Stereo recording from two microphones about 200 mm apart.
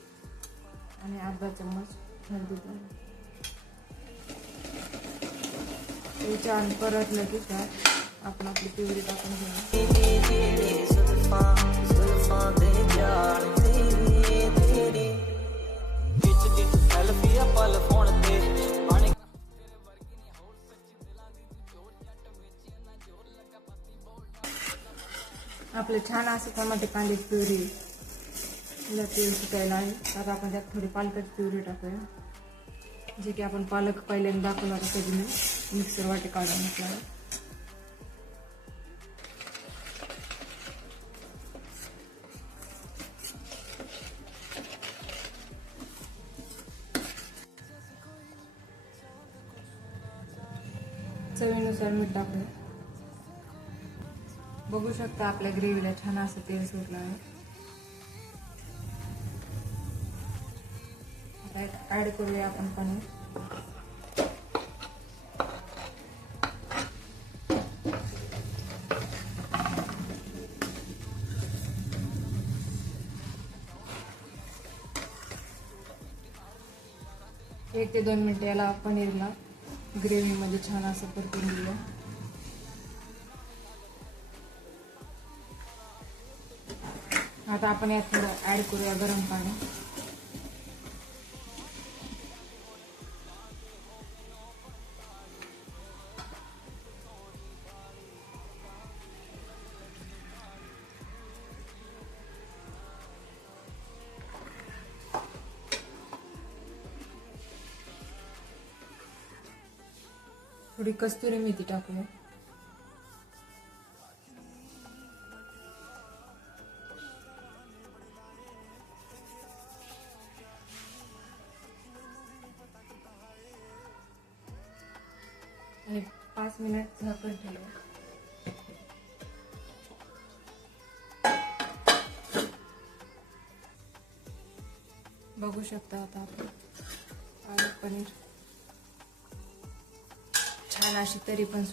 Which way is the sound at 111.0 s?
20° right (ahead or behind).